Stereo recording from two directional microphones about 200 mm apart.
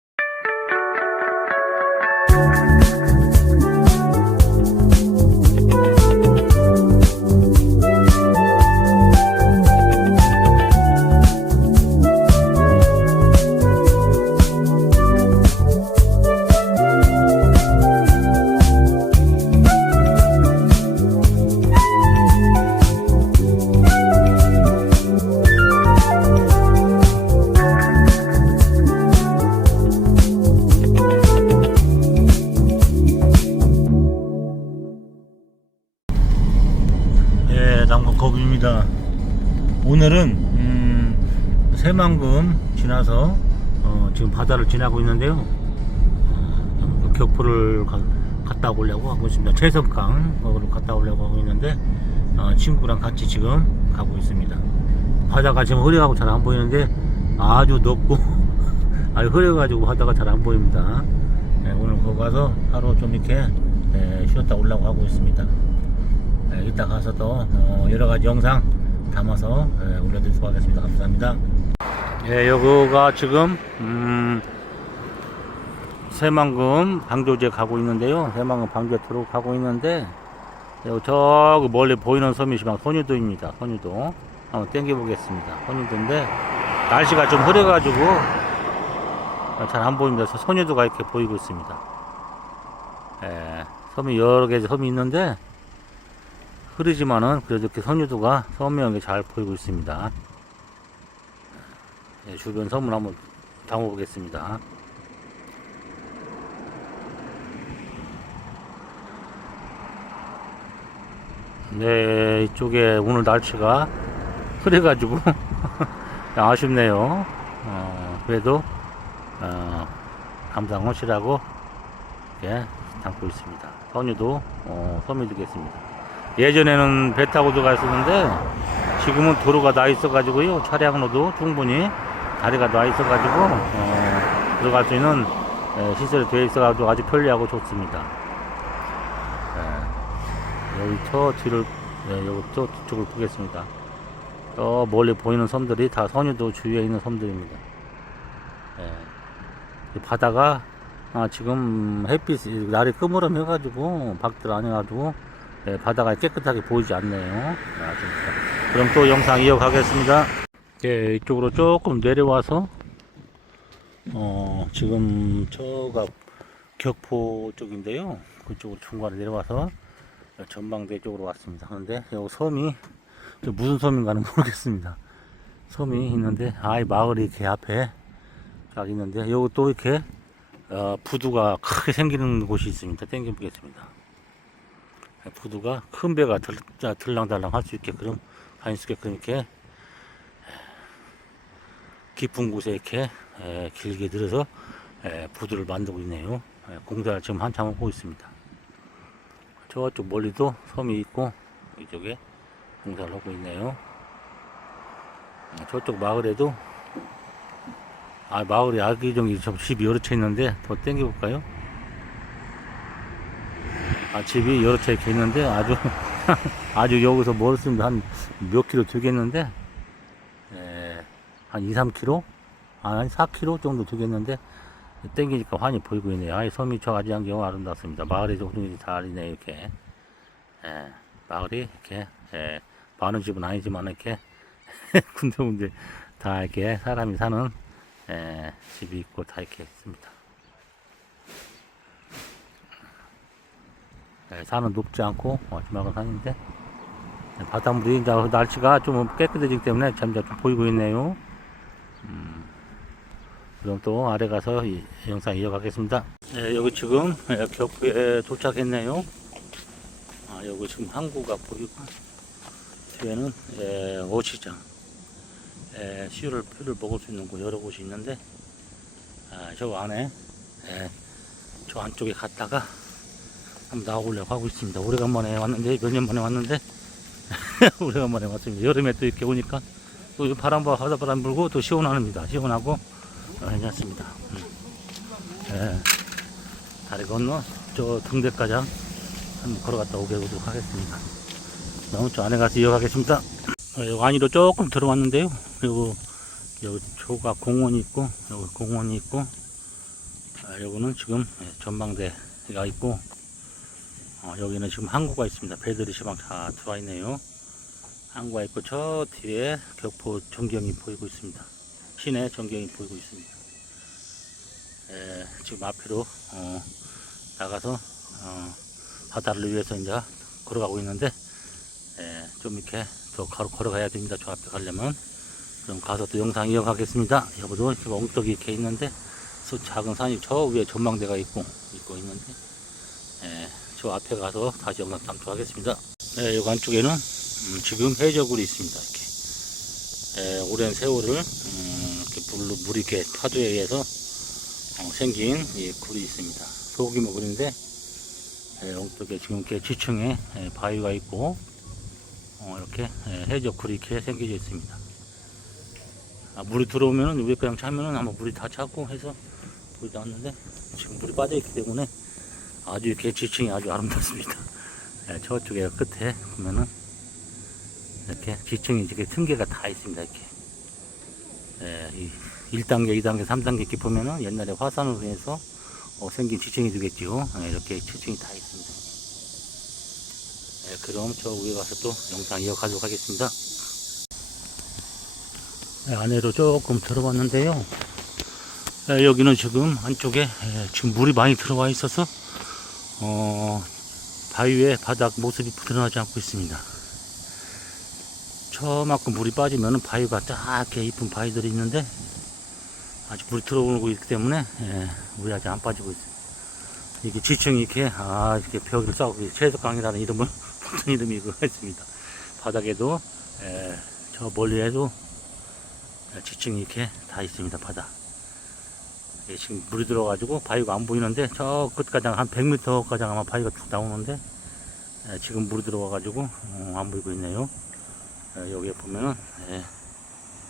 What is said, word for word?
거북입니다. 오늘은 음, 새만금 지나서 어, 지금 바다를 지나고 있는데요. 어, 격포를 가, 갔다 오려고 하고 있습니다. 채석강 거기로 갔다 오려고 하고 있는데 어, 친구랑 같이 지금 가고 있습니다. 바다가 지금 흐려가고 잘 안 보이는데 아주 높고 아주 흐려가지고 바다가 잘 안 보입니다. 네, 오늘 거기 가서 하루 좀 이렇게 네, 쉬었다 오려고 하고 있습니다. 네, 이따 가서 또 어, 여러가지 영상 담아서 네, 올려드리도록 하겠습니다. 감사합니다. 네, 여기가 지금 음, 새만금 방조제 가고 있는데요. 새만금 방조제 들어 가고 있는데 저 멀리 보이는 섬이 지금 선유도입니다. 선유도 한번 땡겨 보겠습니다. 선유도인데 날씨가 좀 흐려가지고 잘 안 보입니다. 선유도가 이렇게 보이고 있습니다. 예, 섬이 여러 개 섬이 있는데 흐리지만은 그래도 이렇게 선유도가 선명하게 잘 보이고 있습니다. 예, 주변 섬을 한번 담아 보겠습니다. 네, 이쪽에 오늘 날씨가 흐려가지고 아쉽네요. 어, 그래도 어, 감상하시라고 예, 담고 있습니다. 선유도 어, 섬이 되겠습니다. 예전에는 배 타고도 갔었는데 지금은 도로가 나 있어 가지고요, 차량으로도 충분히 다리가 나 있어 가지고 어, 들어갈 수 있는 예, 시설이 되어 있어 가지고 아주 편리하고 좋습니다. 예, 여기 저 뒤를 예, 여기 저 뒤쪽을 보겠습니다. 저 멀리 보이는 섬들이 다 선유도 주위에 있는 섬들입니다. 예, 바다가 아, 지금 햇빛이 날이 끄무름해 가지고 밖들 안 해가지고 예, 바다가 깨끗하게 보이지 않네요. 아, 그럼 또 영상 이어가겠습니다. 예, 이쪽으로 조금 내려와서 어, 지금 저가 격포 쪽인데요. 그쪽으로 중간에 내려와서 전망대 쪽으로 왔습니다. 그런데 여기 섬이 무슨 섬인가는 모르겠습니다. 섬이 있는데 아이 마을이 이렇게 앞에 딱 있는데 여기 또 이렇게 어, 부두가 크게 생기는 곳이 있습니다. 땡겨 보겠습니다. 부두가 큰 배가 들, 들랑달랑 할 수 있게끔 다닐 수 있게끔 이렇게 깊은 곳에 이렇게 에, 길게 들어서 에, 부두를 만들고 있네요. 에, 공사를 지금 한참 하고 있습니다. 저쪽 멀리도 섬이 있고 이쪽에 공사를 하고 있네요. 저쪽 마을에도 아 마을에 아기종이 집이 여러 채 있는데 더 땡겨 볼까요? 아 집이 여러 채 이렇게 있는데 아주 아주 여기서 멀었습니다. 한 몇 킬로 되겠는데 에, 한 이, 삼 킬로 아, 사 킬로미터 정도 되겠는데 땡기니까 환히 보이고 있네요. 아, 소미초 아주 양경 아름답습니다. 마을이 조금 잘 있네. 이렇게 예, 마을이 이렇게 예, 많은 집은 아니지만 이렇게 군데군데 다 이렇게 사람이 사는 예, 집이 있고 다 이렇게 있습니다. 예, 산은 높지 않고 마지막은 산인데 예, 바닷물이 이제 날씨가 좀 깨끗해지기 때문에 점점 좀 보이고 있네요. 음, 그럼 또 아래 가서 이 영상 이어가겠습니다. 예, 여기 지금 예, 격부에 도착했네요. 아, 여기 지금 항구가 보이고 뒤에는 예, 어시장 예, 시유를 표를 먹을 수 있는 곳 여러 곳이 있는데 아, 저 안에 예, 저 안쪽에 갔다가 한번 나오려고 하고 있습니다. 오래간만에 왔는데 몇 년 만에 왔는데 오래간만에 왔습니다. 여름에 또 이렇게 오니까 또 바람 바다 바람 불고 또 시원합니다. 시원하고 어, 괜찮습니다. 음. 예, 다리 건너 저 등대가장 한번 걸어갔다 오도록 하겠습니다. 너무 저 안에 가서 이어가겠습니다. 어, 여기 안으로 조금 들어왔는데요. 여기 여기 조가 공원이 있고 여기 공원이 있고 아, 여기는 지금 전망대가 있고 어, 여기는 지금 항구가 있습니다. 배들이 시방 다 들어와 있네요. 항구가 있고 저 뒤에 격포 전경이 보이고 있습니다. 시내 전경이 보이고 있습니다. 에, 지금 앞으로 어, 나가서 어, 바다를 위해서 이제 걸어가고 있는데 에, 좀 이렇게 더 걸어, 걸어가야 됩니다. 저 앞에 가려면. 그럼 가서 또 영상 이어가겠습니다. 여기도 이렇게 엉떡이 이렇게 있는데 저 작은 산이 저 위에 전망대가 있고 있고 있는데 에, 저 앞에 가서 다시 영상 담도록 하겠습니다. 에, 여기 안쪽에는 음, 지금 해저굴이 있습니다. 이렇게 에, 오랜 세월을 음, 이렇게 물로 물이 이렇게 파도에 의해서 어, 생긴 이 굴이 있습니다. 소규모 굴인데 에, 엉떡에 지금 이렇게 지층에 에, 바위가 있고 어, 이렇게 에, 해저굴이 이렇게 생겨져 있습니다. 아, 물이 들어오면은 위에 그냥 차면은 아마 물이 다 차고 해서 보이지 않는데 지금 물이 빠져 있기 때문에 아주 이렇게 지층이 아주 아름답습니다. 네, 저쪽에 끝에 보면은 이렇게 지층이 이렇게 층계가 다 있습니다. 이렇게 네, 이 일 단계, 이 단계, 삼 단계 이렇게 보면은 옛날에 화산으로 해서 어, 생긴 지층이 되겠죠. 네, 이렇게 지층이 다 있습니다. 네, 그럼 저 위에 가서 또 영상 이어가도록 하겠습니다. 네, 안으로 조금 들어왔는데요. 네, 여기는 지금 안쪽에 네, 지금 물이 많이 들어와 있어서 어, 바위에 바닥 모습이 드러나지 않고 있습니다. 저만큼 물이 빠지면 바위가 쫙 이렇게 이쁜 바위들이 있는데 아직 물이 들어오고 있기 때문에 예, 물이 아직 안 빠지고 있어요. 이게 지층이 이렇게 아 이렇게 벽을 쌓고 채석강이라는 이름을 무슨 이름이 이거 했습니다. 바닥에도 예, 저 멀리에도 지층이 이렇게 다 있습니다. 바다. 예, 지금 물이 들어가지고 바위가 안 보이는데 저 끝가장 한 백 미터 가장 아마 바위가 쭉 나오는데 예, 지금 물이 들어와가지고 어, 안 보이고 있네요. 예, 여기에 보면은 예,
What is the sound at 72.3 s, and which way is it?
Speech, centre (ahead or behind).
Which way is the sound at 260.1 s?
Centre (ahead or behind).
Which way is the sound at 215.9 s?
35° right (ahead or behind).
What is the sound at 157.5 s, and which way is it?
Speech, 70° right (ahead or behind).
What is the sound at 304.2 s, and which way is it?
Speech, 10° left (ahead or behind).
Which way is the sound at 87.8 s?
50° left (ahead or behind).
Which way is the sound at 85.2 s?
35° right (ahead or behind).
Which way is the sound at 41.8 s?
5° right (ahead or behind).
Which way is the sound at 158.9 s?
45° right (ahead or behind).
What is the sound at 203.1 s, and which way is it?
Speech, 25° left (ahead or behind).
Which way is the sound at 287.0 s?
10° left (ahead or behind).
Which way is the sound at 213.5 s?
45° left (ahead or behind).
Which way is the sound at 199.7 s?
10° right (ahead or behind).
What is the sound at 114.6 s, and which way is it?
Speech, 10° right (ahead or behind).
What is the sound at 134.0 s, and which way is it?
Vehicle, 55° left (ahead or behind).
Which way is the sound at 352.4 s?
5° right (ahead or behind).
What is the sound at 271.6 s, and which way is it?
Speech, centre (ahead or behind).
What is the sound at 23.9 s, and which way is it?
Music, centre (ahead or behind).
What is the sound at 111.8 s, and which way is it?
Speech, 10° right (ahead or behind).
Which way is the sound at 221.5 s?
10° right (ahead or behind).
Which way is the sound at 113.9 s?
50° left (ahead or behind).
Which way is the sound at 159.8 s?
35° left (ahead or behind).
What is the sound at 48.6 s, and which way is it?
Speech, 5° right (ahead or behind).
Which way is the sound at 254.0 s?
10° right (ahead or behind).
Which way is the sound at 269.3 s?
Centre (ahead or behind).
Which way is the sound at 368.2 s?
5° right (ahead or behind).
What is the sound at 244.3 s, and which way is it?
Speech, 10° right (ahead or behind).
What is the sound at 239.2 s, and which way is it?
Speech, 10° right (ahead or behind).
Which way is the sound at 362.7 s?
Centre (ahead or behind).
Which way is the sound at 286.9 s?
10° left (ahead or behind).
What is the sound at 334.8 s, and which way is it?
Speech, 5° left (ahead or behind).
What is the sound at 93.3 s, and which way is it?
Speech, 5° right (ahead or behind).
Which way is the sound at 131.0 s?
25° left (ahead or behind).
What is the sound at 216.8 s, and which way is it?
Speech, 10° right (ahead or behind).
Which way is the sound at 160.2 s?
50° left (ahead or behind).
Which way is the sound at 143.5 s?
30° left (ahead or behind).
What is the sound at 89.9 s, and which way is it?
Speech, 25° left (ahead or behind).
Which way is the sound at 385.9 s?
20° left (ahead or behind).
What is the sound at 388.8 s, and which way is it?
Speech, 5° right (ahead or behind).